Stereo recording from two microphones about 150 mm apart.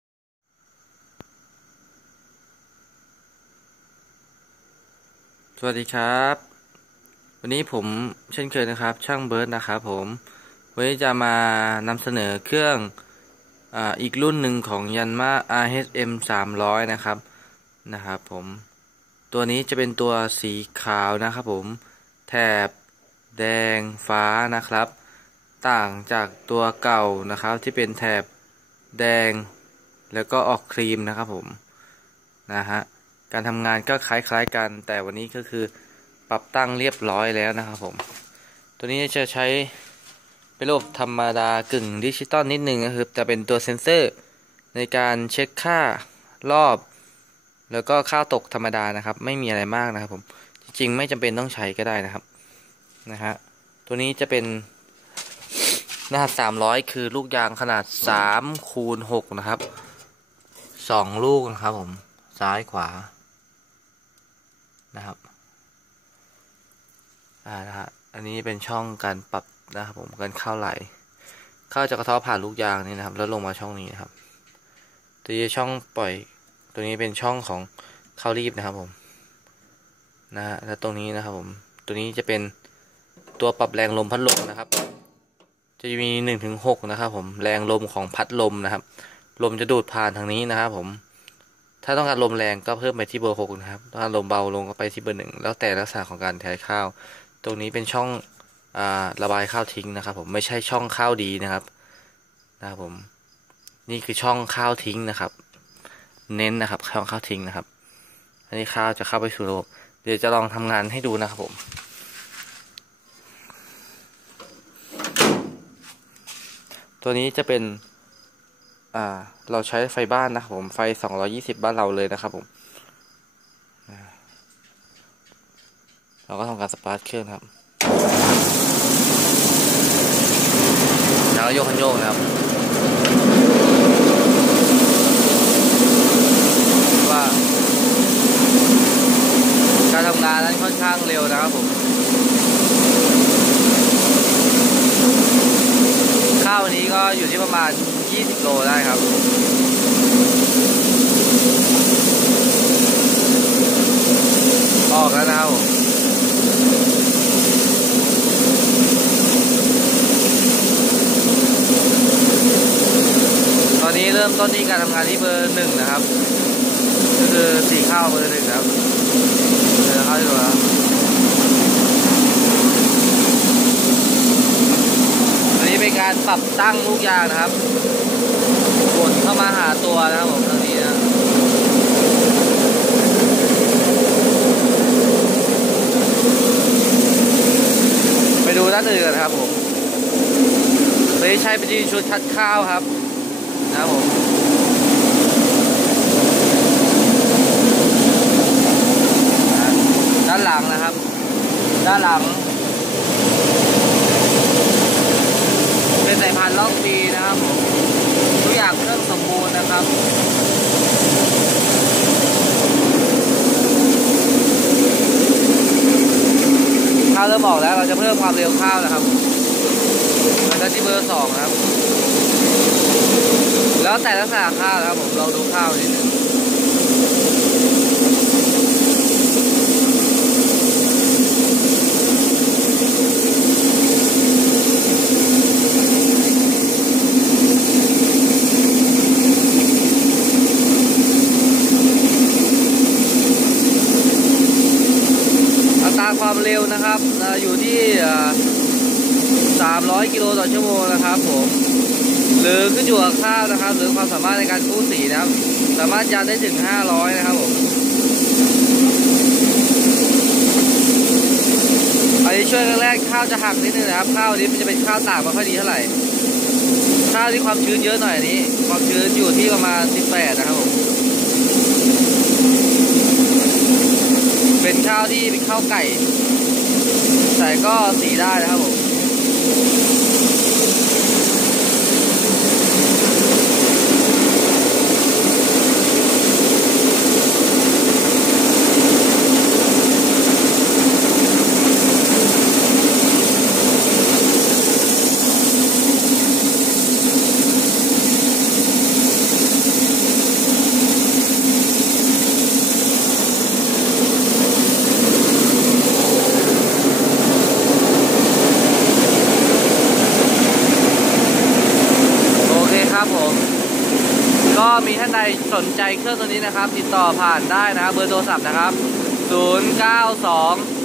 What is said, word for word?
สวัสดีครับวันนี้ผมเช่นเคยนะครับช่างเบิร์ดนะครับผมวันนี้จะมานำเสนอเครื่องอ่าอีกรุ่นหนึ่งของยันมา อาร์ เอช เอ็ม สามร้อยนะครับนะครับผมตัวนี้จะเป็นตัวสีขาวนะครับผมแถบแดงฟ้านะครับต่างจากตัวเก่านะครับที่เป็นแถบแดงแล้วก็ออกครีมนะครับผมนะฮะการทำงานก็คล้ายๆกันแต่วันนี้ก็คือปรับตั้งเรียบร้อยแล้วนะครับผมตัวนี้จะใช้เป็นระบบธรรมดากึ่งดิจิตอลนิดนึงก็คือจะเป็นตัวเซ็นเซอร์ในการเช็คค่ารอบแล้วก็ค่าตกธรรมดานะครับไม่มีอะไรมากนะครับผมจริงๆไม่จำเป็นต้องใช้ก็ได้นะครับนะฮะตัวนี้จะเป็นรหัสสามร้อยคือลูกยางขนาดสามคูณหกนะครับสองลูกนะครับผมซ้ายขวานะครับอ่านะฮะอันนี้เป็นช่องการปรับนะครับผมการเข้าไหลเข้าจากกระเทาะผ่านลูกยางนี่นะครับแล้วลงมาช่องนี้นะครับตัวนี้ช่องปล่อยตัวนี้เป็นช่องของเข้ารีบนะครับผมนะฮะแล้วตรงนี้นะครับผมตัวนี้จะเป็นตัวปรับแรงลมพัดลมนะครับจะมีหนึ่งถึงหกนะครับผมแรงลมของพัดลมนะครับลมจะดูดผ่านทางนี้นะครับผมถ้าต้องการลมแรงก็เพิ่มไปที่เบอร์หกนะครับถ้าลมเบาลงก็ไปที่เบอร์หนึ่งแล้วแต่ลักษณะของการแทนข้าวตรงนี้เป็นช่องอ่าระบายข้าวทิ้งนะครับผมไม่ใช่ช่องข้าวดีนะครับนะครับผมนี่คือช่องข้าวทิ้งนะครับเน้นนะครับช่องข้าวทิ้งนะครับอันนี้ข้าวจะเข้าไปสู่ระบบเดี๋ยวจะลองทำงานให้ดูนะครับผมตัวนี้จะเป็นอ่าเราใช้ไฟบ้านนะครับผมไฟสองร้อยยี่สิบบ้านเราเลยนะครับผมเราก็ทำการสตาร์ทเครื่องครับแล้วโยกคันโยกนะครับว่าการทำงานนั้นค่อนข้างเร็วนะครับผมข้าววันนี้ก็อยู่ที่ประมาณยี่สิบโลได้ครับออกแล้วนะครับตอนนี้เริ่มต้นที่การทำงานที่เบอร์หนึ่งนะครับก็คือสีข้าวเบอร์หนึ่งครับเดี๋ยวเข้าดูครับอันนี้เป็นการปรับตั้งลูกยางนะครับ วนเข้ามาหาตัวนะครับผมตอนนี้นะไปดูด้านอื่นกันครับผมเลยใช้เป็นชุดคัดข้าวครับนะครับผมด้านหลังนะครับด้านหลังเป็นสายพานล็อกดีนะครับผมทุกอย่างเครื่องสมบูรณ์นะครับข้าวเริ่มออกแล้วเราจะเพิ่มความเร็วข้าวนะครับแล้วที่เบอร์สองครับแล้วแต่ลักษณะข้าวนะครับผมเราดูข้าวนิดนึงอัตราความเร็วนะครับอยู่ที่สามร้อยกิโลต่อชั่วโมงนะครับผมหรือขึ้นอยู่กับข้าวนะครับหรือความสามารถในการกู้สีนะครับสามารถยันได้ถึงห้าร้อยนะครับผมอันนี้ช่วงแรกข้าวจะหักนิดนึงนะครับข้าวนี้มันจะเป็นข้าวตากไม่ค่อยดีเท่าไหร่ข้าวที่ความชื้นเยอะหน่อยนี้ความชื้นอยู่ที่ประมาณสิบแปดนะครับผมเป็นข้าวที่เป็นข้าวไก่แต่ก็สีได้นะครับผมก็มีท่านใดสนใจเครื่องตัวนี้นะครับติดต่อผ่านได้นะครับเบอร์โทรศัพท์นะครับศูนย์ เก้า สอง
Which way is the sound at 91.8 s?
Centre (ahead or behind).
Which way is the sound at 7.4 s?
10° left (ahead or behind).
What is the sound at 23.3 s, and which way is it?
Speech, 15° left (ahead or behind).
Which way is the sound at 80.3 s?
Centre (ahead or behind).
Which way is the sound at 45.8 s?
5° left (ahead or behind).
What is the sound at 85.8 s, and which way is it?
Speech, 5° left (ahead or behind).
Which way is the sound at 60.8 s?
Centre (ahead or behind).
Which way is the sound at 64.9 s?
10° left (ahead or behind).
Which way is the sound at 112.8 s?
5° left (ahead or behind).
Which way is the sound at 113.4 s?
20° left (ahead or behind).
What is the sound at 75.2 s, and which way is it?
Speech, 5° left (ahead or behind).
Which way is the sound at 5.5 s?
10° left (ahead or behind).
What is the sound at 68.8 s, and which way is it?
Speech, 10° left (ahead or behind).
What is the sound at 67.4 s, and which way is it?
Speech, 5° left (ahead or behind).